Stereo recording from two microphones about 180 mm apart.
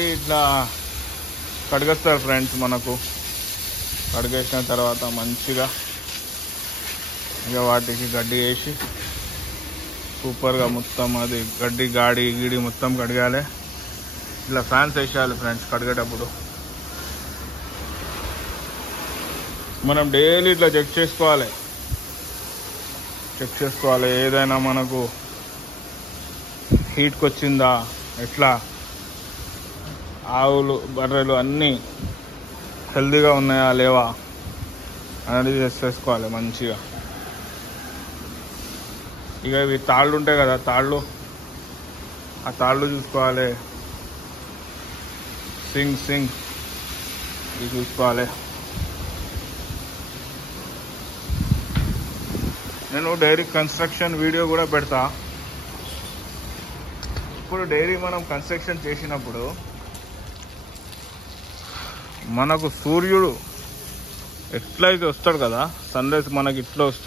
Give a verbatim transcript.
ఇట్లా కడిగేస్తారు ఫ్రెండ్స్. మనకు కడిగేసిన తర్వాత మంచిగా ఇక వాటికి గడ్డి వేసి సూపర్గా మొత్తం అది గడ్డి గాడి గిడి మొత్తం కడగాలి. ఇట్లా ఫ్యాన్స్ వేసేయాలి ఫ్రెండ్స్ కడిగేటప్పుడు. మనం డైలీ ఇట్లా చెక్ చేసుకోవాలి చెక్ చేసుకోవాలి ఏదైనా మనకు హీట్కి వచ్చిందా ఎట్లా, ఆవులు బర్రెలు అన్నీ హెల్తీగా ఉన్నాయా లేవా అనేది చెక్ చేసుకోవాలి మంచిగా. ఇక ఇవి తాళ్ళు ఉంటాయి కదా, తాళ్ళు ఆ తాళ్ళు చూసుకోవాలి. సింగ్ సింగ్ ఇవి చూసుకోవాలి. నేను డైరీ కన్స్ట్రక్షన్ వీడియో కూడా పెడతా. ఇప్పుడు డైరీ మనం కన్స్ట్రక్షన్ చేసినప్పుడు మనకు సూర్యుడు ఎట్లయితే వస్తాడు కదా, సన్ రైజ్ మనకి ఇట్లా వస్తుంది.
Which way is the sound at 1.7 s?
20° left (ahead or behind).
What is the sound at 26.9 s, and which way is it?
Speech, 20° left (ahead or behind).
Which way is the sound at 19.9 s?
25° left (ahead or behind).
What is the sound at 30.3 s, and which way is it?
Speech, 25° left (ahead or behind).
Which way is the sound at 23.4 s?
15° left (ahead or behind).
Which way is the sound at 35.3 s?
10° left (ahead or behind).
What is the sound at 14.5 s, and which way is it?
Speech, 10° left (ahead or behind).